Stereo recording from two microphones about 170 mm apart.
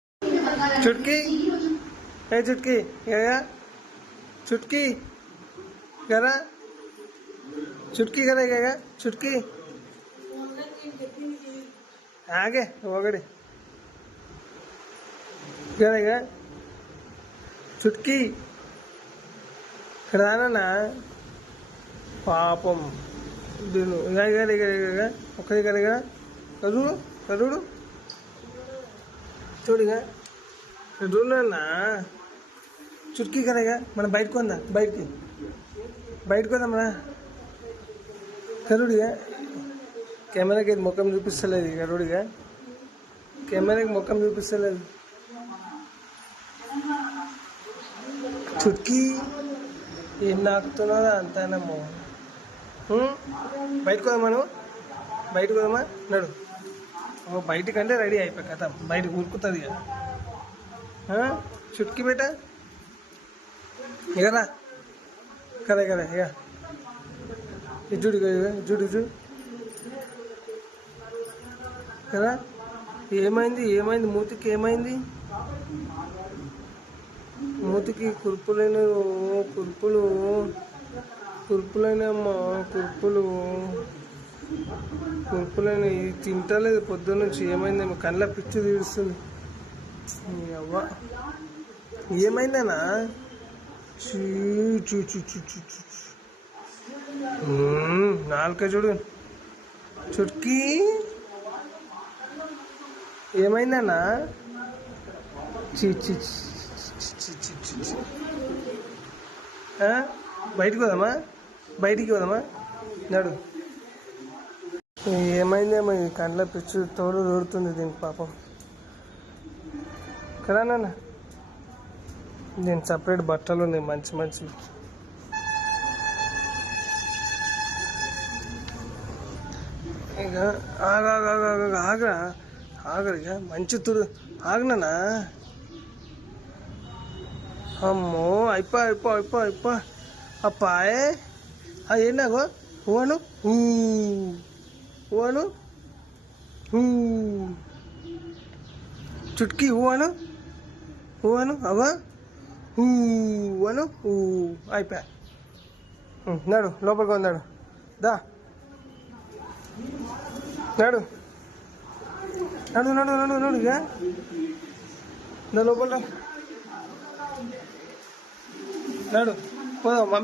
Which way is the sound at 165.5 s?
45° left (ahead or behind).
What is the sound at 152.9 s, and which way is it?
Speech, 20° left (ahead or behind).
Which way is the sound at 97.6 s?
15° left (ahead or behind).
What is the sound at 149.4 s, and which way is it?
Speech, 5° right (ahead or behind).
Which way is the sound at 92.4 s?
15° left (ahead or behind).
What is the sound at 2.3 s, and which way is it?
Speech, 15° left (ahead or behind).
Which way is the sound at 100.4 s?
15° right (ahead or behind).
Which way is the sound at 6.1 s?
20° left (ahead or behind).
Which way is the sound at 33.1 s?
25° left (ahead or behind).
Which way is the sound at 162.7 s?
20° left (ahead or behind).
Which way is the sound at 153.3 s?
Centre (ahead or behind).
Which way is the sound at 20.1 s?
20° left (ahead or behind).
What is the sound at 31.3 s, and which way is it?
Speech, 10° left (ahead or behind).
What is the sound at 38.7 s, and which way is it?
Speech, 20° left (ahead or behind).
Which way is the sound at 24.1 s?
10° left (ahead or behind).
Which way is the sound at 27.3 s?
15° left (ahead or behind).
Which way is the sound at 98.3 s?
Centre (ahead or behind).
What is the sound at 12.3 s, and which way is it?
Speech, 15° left (ahead or behind).